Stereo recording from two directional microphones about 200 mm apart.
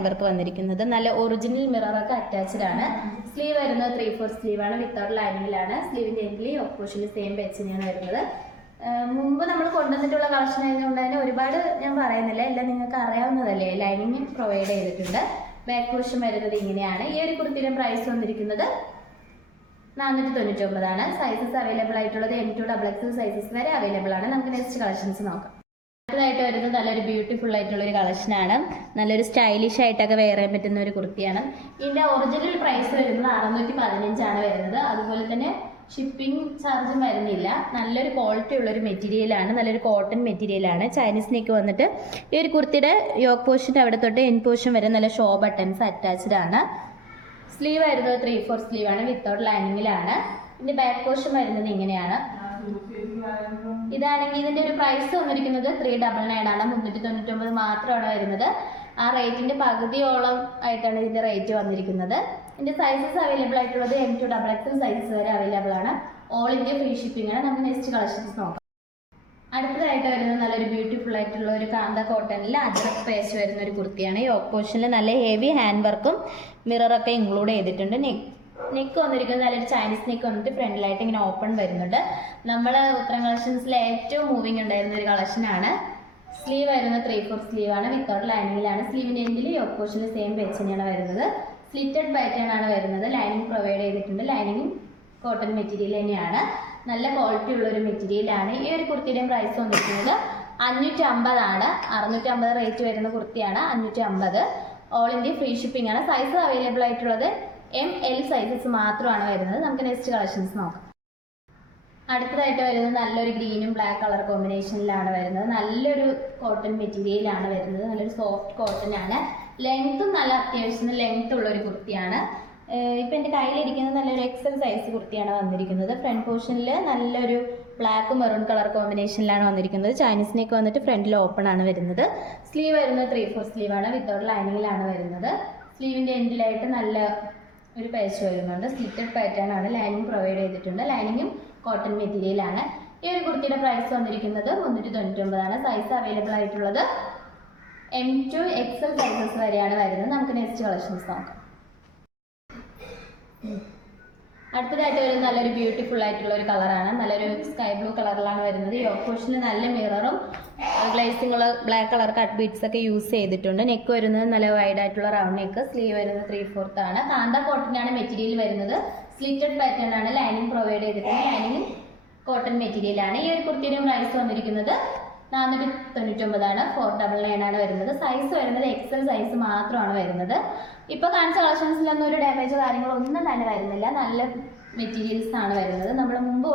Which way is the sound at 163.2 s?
55° right (ahead or behind).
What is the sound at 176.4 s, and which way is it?
A woman's voice, 25° right (ahead or behind).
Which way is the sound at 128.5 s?
40° right (ahead or behind).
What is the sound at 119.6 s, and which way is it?
A woman's voice, 25° right (ahead or behind).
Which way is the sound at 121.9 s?
45° right (ahead or behind).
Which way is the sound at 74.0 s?
45° right (ahead or behind).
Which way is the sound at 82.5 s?
35° right (ahead or behind).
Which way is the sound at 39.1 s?
40° right (ahead or behind).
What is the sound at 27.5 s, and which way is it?
A woman's voice, 30° right (ahead or behind).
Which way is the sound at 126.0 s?
20° right (ahead or behind).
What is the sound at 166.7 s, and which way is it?
A woman's voice, 25° right (ahead or behind).